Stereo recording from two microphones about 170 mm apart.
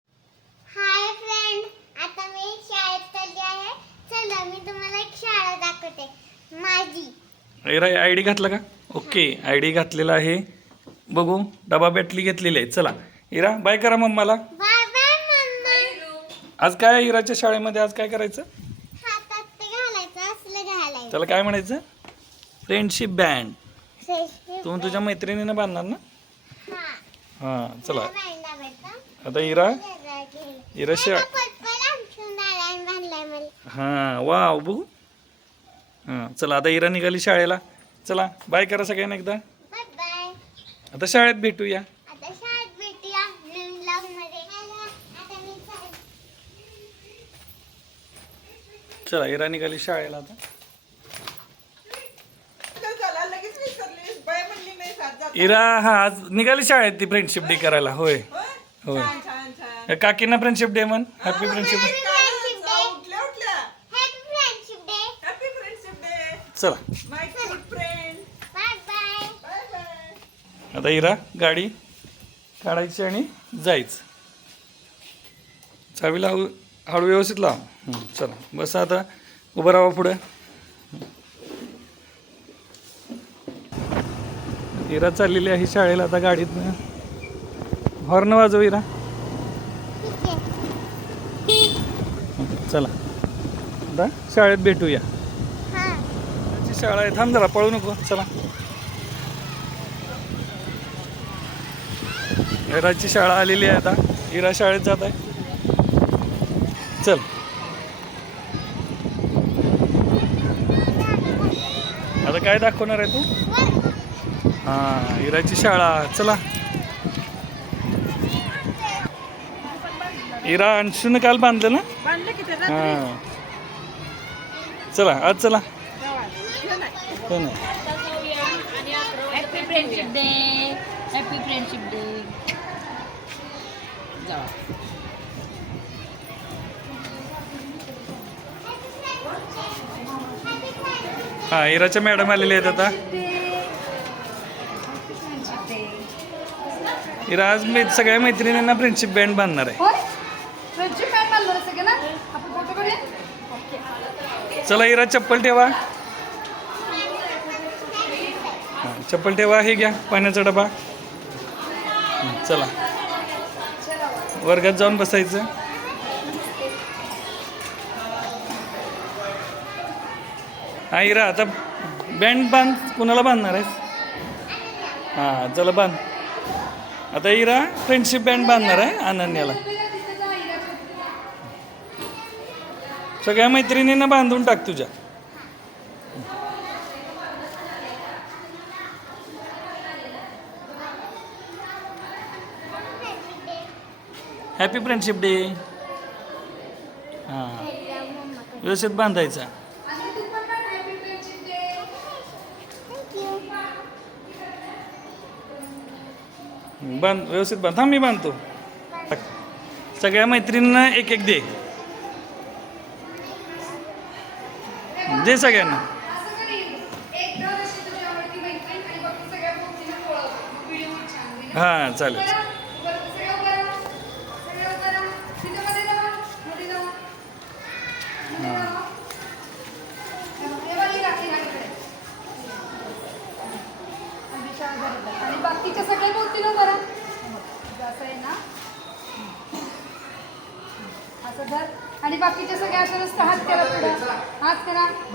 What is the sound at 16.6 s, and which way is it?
A man's voice, 5° left (ahead or behind).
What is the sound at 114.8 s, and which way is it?
Speech, 5° left (ahead or behind).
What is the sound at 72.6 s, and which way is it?
Speech, 15° left (ahead or behind).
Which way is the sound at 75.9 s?
Centre (ahead or behind).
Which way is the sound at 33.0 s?
20° left (ahead or behind).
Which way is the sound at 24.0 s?
20° left (ahead or behind).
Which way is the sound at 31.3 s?
25° left (ahead or behind).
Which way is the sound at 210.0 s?
5° left (ahead or behind).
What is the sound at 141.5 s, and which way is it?
A man's voice, centre (ahead or behind).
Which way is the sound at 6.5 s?
15° left (ahead or behind).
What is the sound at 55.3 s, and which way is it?
Speech, 15° left (ahead or behind).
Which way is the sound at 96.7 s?
5° left (ahead or behind).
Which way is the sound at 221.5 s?
Centre (ahead or behind).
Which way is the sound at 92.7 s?
Centre (ahead or behind).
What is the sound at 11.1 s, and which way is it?
Speech, 25° left (ahead or behind).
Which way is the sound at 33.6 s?
Centre (ahead or behind).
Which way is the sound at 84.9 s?
Centre (ahead or behind).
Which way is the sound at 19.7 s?
25° left (ahead or behind).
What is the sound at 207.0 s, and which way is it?
A man's voice, 5° left (ahead or behind).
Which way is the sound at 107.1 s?
Centre (ahead or behind).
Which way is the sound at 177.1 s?
5° left (ahead or behind).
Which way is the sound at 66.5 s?
20° left (ahead or behind).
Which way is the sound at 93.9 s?
10° right (ahead or behind).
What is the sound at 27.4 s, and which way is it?
Speech, centre (ahead or behind).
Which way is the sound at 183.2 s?
5° left (ahead or behind).